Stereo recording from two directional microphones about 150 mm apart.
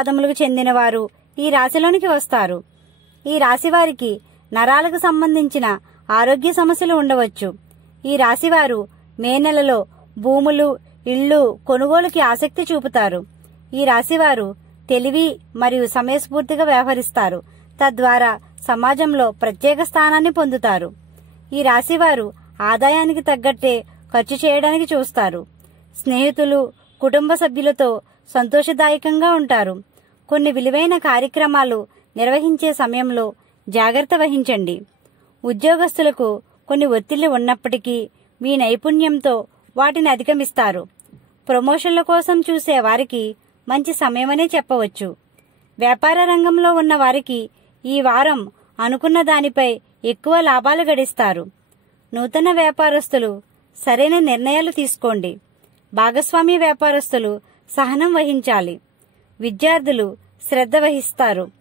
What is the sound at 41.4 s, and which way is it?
A woman's voice, 35° right (ahead or behind).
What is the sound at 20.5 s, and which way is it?
A woman's voice, 30° right (ahead or behind).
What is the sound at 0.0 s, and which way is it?
A woman's voice, 30° right (ahead or behind).